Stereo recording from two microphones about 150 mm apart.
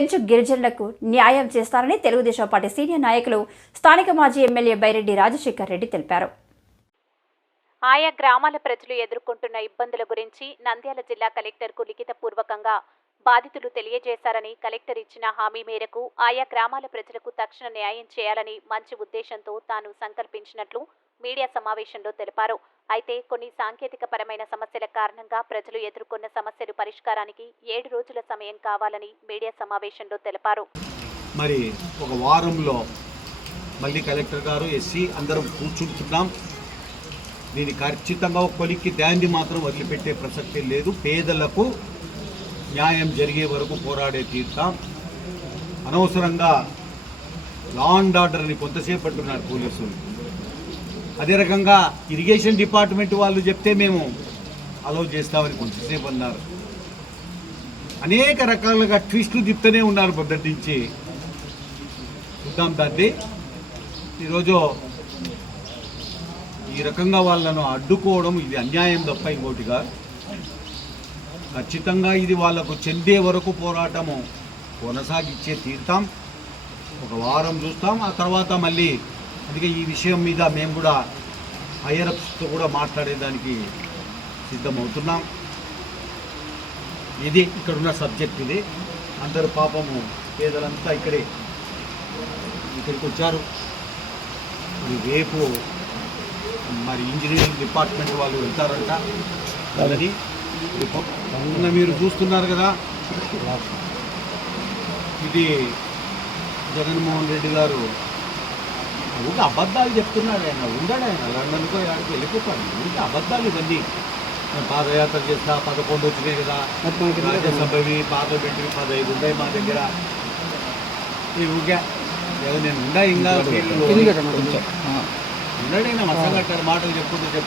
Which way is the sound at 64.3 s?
15° left (ahead or behind).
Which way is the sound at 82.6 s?
5° left (ahead or behind).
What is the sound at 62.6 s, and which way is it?
A man's voice, 15° left (ahead or behind).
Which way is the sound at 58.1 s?
15° left (ahead or behind).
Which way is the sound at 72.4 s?
15° left (ahead or behind).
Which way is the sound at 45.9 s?
15° left (ahead or behind).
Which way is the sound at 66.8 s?
15° left (ahead or behind).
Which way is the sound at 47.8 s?
15° left (ahead or behind).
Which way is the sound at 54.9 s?
15° left (ahead or behind).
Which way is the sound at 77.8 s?
15° left (ahead or behind).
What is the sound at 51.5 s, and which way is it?
A man's voice, 15° left (ahead or behind).